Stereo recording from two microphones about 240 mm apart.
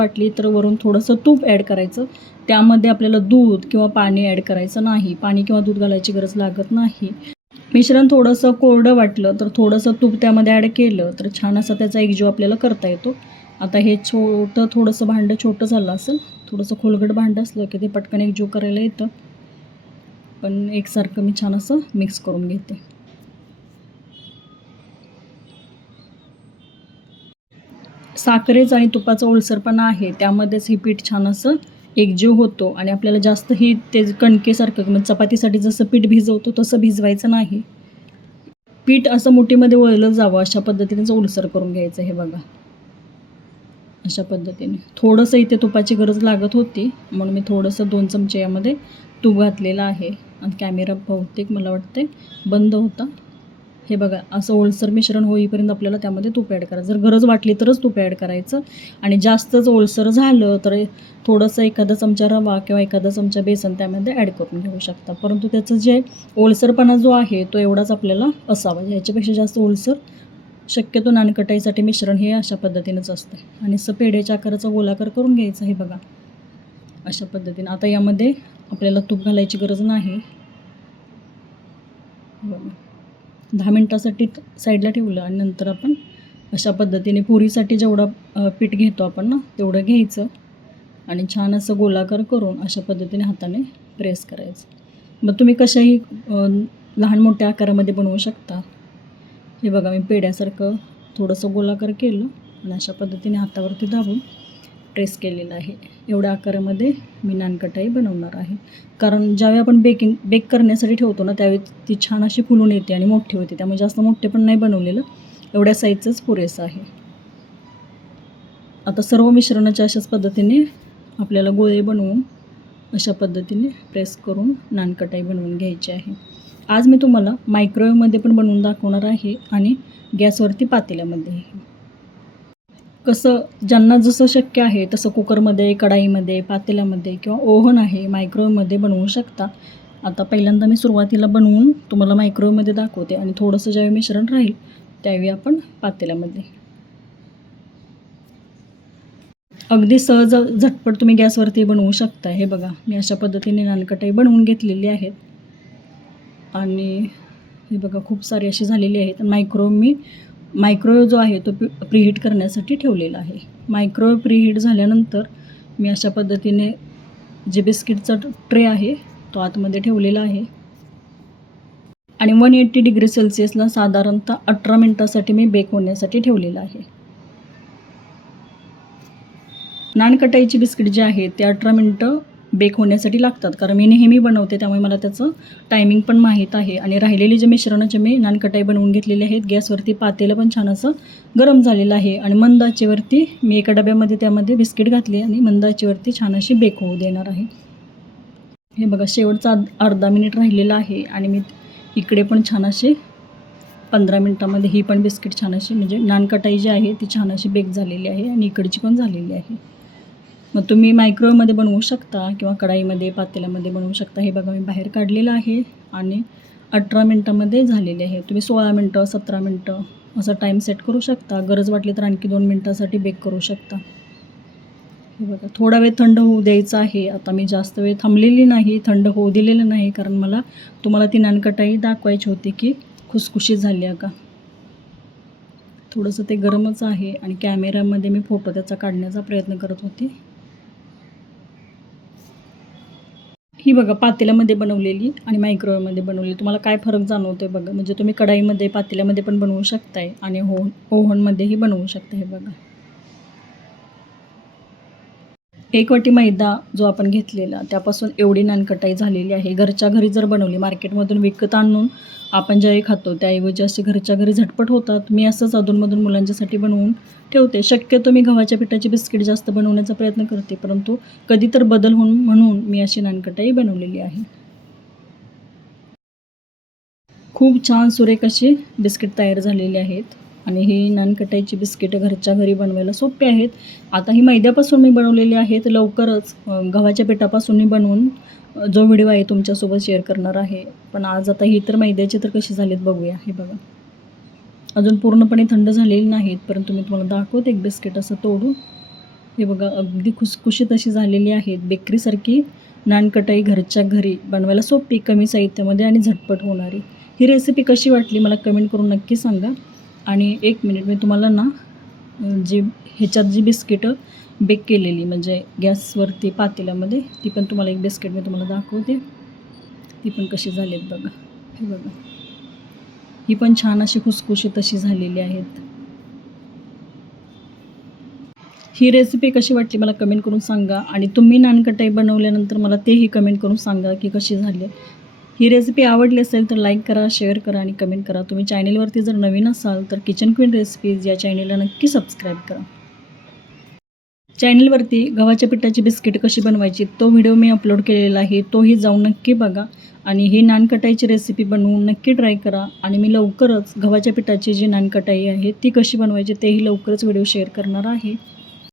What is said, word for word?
वाटली तर वरून थोडंसं तूप ॲड करायचं. त्यामध्ये आपल्याला दूध किंवा पाणी ॲड करायचं नाही. पाणी किंवा दूध घालायची गरज लागत नाही. मिश्रण थोडंसं कोरडं वाटलं तर थोडंसं तूप त्यामध्ये ॲड केलं तर छान असा त्याचा एकजीव आपल्याला करता येतो. आता हे छोटं थोडंसं भांडं छोटं झालं असेल, थोडंसं खोलगट भांडं असलं की ते पटकन एकजीव करायला येतं. पण एकसारखं मी छान असं मिक्स करून घेते. साखरेचं आणि तुपाचा ओलसरपणा आहे त्यामध्येच हे पीठ छान असं एकजीव होतो आणि आपल्याला जास्त ही ते कणकेसारखं किंवा चपातीसाठी जसं पीठ भिजवतो तसं भिजवायचं नाही. पीठ असं मुठीमध्ये वळलं जावं अशा पद्धतीने ओलसर करून घ्यायचं. हे बघा अशा पद्धतीने. थोडंसं इथे तुपाची गरज लागत होती म्हणून मी थोडंसं दोन चमचे यामध्ये तूप घातलेलं आहे. आणि कॅमेरा बहुतेक मला वाटते बंद होता. हे बघा असं ओलसर मिश्रण होईपर्यंत आपल्याला त्यामध्ये तूप ॲड करायचं. जर गरज वाटली तरच तूप ॲड करायचं. आणि जास्तच ओलसर झालं तर थोडंसं एखादा चमचा रवा किंवा एखादा चमचा बेसन त्यामध्ये ॲड करून घेऊ शकता. परंतु त्याचं जे ओलसरपणा जो आहे तो एवढाच आपल्याला असावा. ह्याच्यापेक्षा जास्त ओलसर शक्यतो नानकटाईसाठी मिश्रण हे अशा पद्धतीनंच असतं. आणि असं पेढ्याच्या आकाराचा गोलाकार करून घ्यायचा. हे बघा अशा पद्धतीने. आता यामध्ये आपल्याला तूप घालायची गरज नाही. बघा दहा मिनटासाठी साईडला ठेवलं आणि नंतर आपण अशा पद्धतीने पुरीसाठी जेवढं पीठ घेतो आपण ना तेवढं घ्यायचं आणि छान असं गोलाकार करून अशा पद्धतीने हाताने प्रेस करायचं. मग तुम्ही कशाही लहान मोठ्या आकारामध्ये बनवू शकता. हे बघा मी पेढ्यासारखं थोडंसं गोलाकार केलं आणि अशा पद्धतीने हातावरती दाबून प्रेस केलेलं आहे. एवढ्या आकारामध्ये मी नानकटाई बनवणार आहे. कारण ज्यावेळी आपण बेकिंग बेक करण्यासाठी ठेवतो ना त्यावेळी ती छान अशी फुलून येते आणि मोठी होते. त्यामुळे जास्त मोठे पण नाही बनवलेलं, एवढ्या साईजचंच पुरेसं आहे. आता सर्व मिश्रणाच्या अशाच पद्धतीने आपल्याला गोळे बनवून अशा पद्धतीने प्रेस करून नानकटाई बनवून घ्यायची आहे. आज मी तुम्हाला मायक्रोवेव्हमध्ये पण बनवून दाखवणार आहे आणि गॅसवरती पातेल्यामध्ये. कसं ज्यांना जसं शक्य आहे तसं कुकरमध्ये, कढाईमध्ये, पातेल्यामध्ये किंवा ओव्हन आहे मायक्रोवेव्हमध्ये बनवू शकता. आता पहिल्यांदा मी सुरुवातीला बनवून तुम्हाला मायक्रोवेव्हमध्ये दाखवते आणि थोडंसं ज्यावेळी मिश्रण राहील त्यावेळी आपण पातेल्यामध्ये. अगदी सहज झटपट तुम्ही गॅसवरती बनवू शकता. हे बघा मी अशा पद्धतीने नानकटाई बनवून घेतलेली आहेत आणि हे बघा खूप सारी अशी झालेली आहेत. मायक्रोवेव्ह मी मायक्रोवेव्ह जो आहे तो प्रीहीट करण्यासाठी ठेवलेला आहे. मायक्रोवेव्ह प्रीहीट झाल्यानंतर मी अशा पद्धतीने जे बिस्किटचा ट्रे आहे तो आतमध्ये ठेवलेला आहे आणि वन एट्टी डिग्री सेल्सिअसला साधारणतः अठरा मिनटासाठी मी बेक होण्यासाठी ठेवलेला आहे. नानकटाईची बिस्किट जे आहे ते अठरा मिनटं बेक होण्यासाठी लागतात. कारण मी नेहमी बनवते त्यामुळे मला त्याचं टायमिंग पण माहीत आहे. आणि राहिलेली जे मिश्रणाचे मी नानकटाई बनवून घेतलेले आहेत. गॅसवरती पातेलं पण छान असं गरम झालेलं आहे आणि मंद आचेवरती मी एका डब्यामध्ये त्यामध्ये बिस्किट घातले आणि मंद आचेवरती छान अशी बेक होऊ देणार आहे. हे बघा शेवटचा अर्धा मिनिट राहिलेला आहे आणि मी इकडे पण छान असे पंधरा मिनटामध्ये ही पण बिस्किट छान अशी म्हणजे नानकटाई जी आहे ती छान अशी बेक झालेली आहे आणि इकडची पण झालेली आहे. मग तुम्ही मायक्रोवेव्हमध्ये बनवू शकता किंवा कढाईमध्ये पातेल्यामध्ये बनवू शकता. हे बघा मी बाहेर काढलेलं आहे आणि अठरा मिनटामध्ये झालेले आहे. तुम्ही सोळा मिनटं सतरा मिनटं असा टाईम सेट करू शकता. गरज वाटली तर आणखी दोन मिनटासाठी बेक करू शकता. हे बघा थोडा वेळ थंड होऊ द्यायचा आहे. आता मी जास्त वेळ थांबलेली नाही, थंड होऊ दिलेलं नाही, कारण मला तुम्हाला ती नानकटाई दाखवायची होती की खुसखुशीत झाली आहे का. थोडंसं ते गरमच आहे आणि कॅमेऱ्यामध्ये मी फोटो त्याचा काढण्याचा प्रयत्न करत होते. ही बघा पातेल्यामध्ये बनवलेली आणि मायक्रोवेव्हमध्ये बनवलेली तुम्हाला काय फरक जाणवतो आहे बघा. म्हणजे तुम्ही कढाईमध्ये पातेल्यामध्ये पण बनवू शकताय आणि हो ओव्हनमध्येही बनवू शकता. हे बघा एक वाटी मैदा जो आपण घेतलेला त्यापासून एवढी नानकटाई झालेली आहे. घरच्या घरी जर बनवली, मार्केटमधून विकत आणून आपण ज्यावेळी खातो त्याऐवजी असे घरच्या घरी झटपट होतात. मी असंच अधूनमधून मुलांच्यासाठी बनवून ठेवते. शक्यतो मी गव्हाच्या पिठाची बिस्किट जास्त बनवण्याचा प्रयत्न करते, परंतु कधी तर बदल होऊन म्हणून मी अशी नानकटाई बनवलेली आहे. खूप छान सुरेख अशी बिस्किट तयार झालेली आहेत आणि ही नानकटाईची बिस्किटं घरच्या घरी बनवायला सोपे आहेत. आता ही मैद्यापासून मी बनवलेली आहेत. लवकरच गव्हाच्या पिठापासून मी बनवून जो व्हिडिओ आहे तुमच्यासोबत शेअर करणार आहे. पण आज आता ही तर मैद्याची तर कशी झालीत बघूया. हे बघा अजून पूर्णपणे थंड झालेली नाहीत, परंतु मी तुम्हाला दाखवते एक बिस्किट असं तोडून. हे बघा अगदी खुसखुशीत अशी झालेली आहेत. बेकरीसारखी नानकटाई घरच्या घरी बनवायला सोपी, कमी साहित्यामध्ये आणि झटपट होणारी. ही रेसिपी कशी वाटली मला कमेंट करून नक्की सांगा. आणि एक मिनिट मी तुम्हाला ना जी ह्याच्यात जी बिस्किटं बेक केलेली म्हणजे गॅसवरती पातेल्यामध्ये ती पण तुम्हाला एक बिस्किट मी तुम्हाला दाखवते. ती पण कशी झाली आहेत बघा. हे बघा ही पण छान अशी खुसखुशीत अशी झालेली आहेत. ही रेसिपी कशी वाटली मला कमेंट करून सांगा आणि तुम्ही नानकटाई बनवल्यानंतर मला तेही कमेंट करून सांगा की कशी झाली. ही रेसिपी आवडली असेल तर लाईक करा, शेअर करा आणि कमेंट करा. तुम्ही चॅनेलवरती जर नवीन असाल तर किचन क्वीन रेसिपीज या चॅनेलला नक्की सबस्क्राईब करा. चॅनेलवरती गव्हाच्या पिठाची बिस्किट कशी बनवायची तो व्हिडिओ मी अपलोड केलेला आहे, तोही जाऊन नक्की बघा. आणि ही नानकटाईची रेसिपी बनवून नक्की ट्राय करा. आणि मी लवकरच गव्हाच्या पिठाची जी नानकटाई आहे ती कशी बनवायची तेही लवकरच व्हिडिओ शेअर करणार आहे.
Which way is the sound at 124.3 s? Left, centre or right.
Left.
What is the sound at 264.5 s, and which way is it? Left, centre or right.
A woman's voice, left.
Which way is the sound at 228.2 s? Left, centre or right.
Left.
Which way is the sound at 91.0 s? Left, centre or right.
Left.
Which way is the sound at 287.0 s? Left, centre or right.
Left.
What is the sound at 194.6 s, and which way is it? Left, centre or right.
Speech, left.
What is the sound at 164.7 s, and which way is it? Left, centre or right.
Speech, left.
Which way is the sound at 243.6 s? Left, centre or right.
Left.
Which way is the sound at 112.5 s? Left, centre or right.
Left.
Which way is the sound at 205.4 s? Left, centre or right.
Left.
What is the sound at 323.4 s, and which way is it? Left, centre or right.
Speech, left.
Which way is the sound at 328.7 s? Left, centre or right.
Left.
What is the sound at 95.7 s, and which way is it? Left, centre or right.
Speech, left.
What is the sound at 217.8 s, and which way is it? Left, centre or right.
Speech, left.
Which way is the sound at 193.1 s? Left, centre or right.
Left.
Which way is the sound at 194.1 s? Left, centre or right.
Left.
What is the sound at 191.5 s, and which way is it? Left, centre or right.
Speech, left.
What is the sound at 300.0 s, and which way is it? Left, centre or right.
Speech, left.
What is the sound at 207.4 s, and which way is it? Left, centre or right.
Speech, left.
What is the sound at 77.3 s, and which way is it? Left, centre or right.
Speech, left.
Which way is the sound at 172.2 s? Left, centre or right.
Left.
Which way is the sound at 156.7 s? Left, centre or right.
Left.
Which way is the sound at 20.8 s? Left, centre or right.
Left.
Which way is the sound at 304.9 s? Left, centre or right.
Left.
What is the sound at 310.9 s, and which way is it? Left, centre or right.
Speech, left.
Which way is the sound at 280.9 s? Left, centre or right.
Left.